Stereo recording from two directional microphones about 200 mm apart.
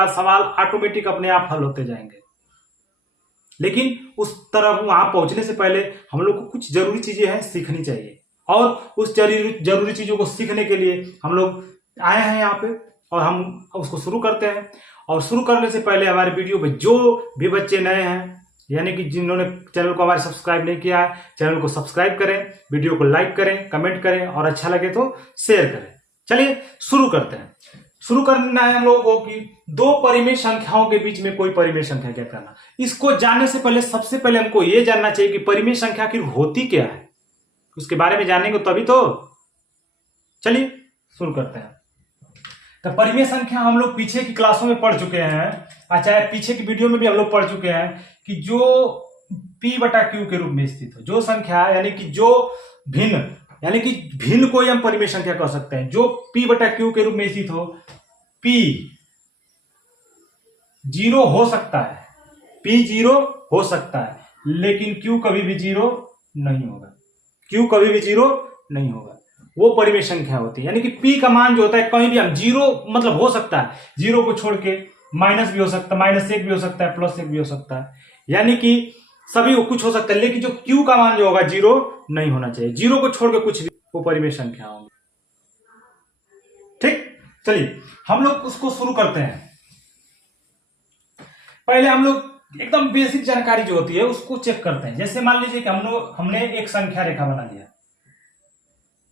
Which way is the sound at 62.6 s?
10° right (ahead or behind).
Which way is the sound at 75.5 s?
5° right (ahead or behind).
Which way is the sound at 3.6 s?
10° right (ahead or behind).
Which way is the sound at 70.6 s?
15° right (ahead or behind).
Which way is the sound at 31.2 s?
15° right (ahead or behind).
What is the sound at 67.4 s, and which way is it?
A man's voice, 15° right (ahead or behind).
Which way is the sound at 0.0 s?
10° right (ahead or behind).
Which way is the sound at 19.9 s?
10° right (ahead or behind).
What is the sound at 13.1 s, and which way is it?
Speech, 10° right (ahead or behind).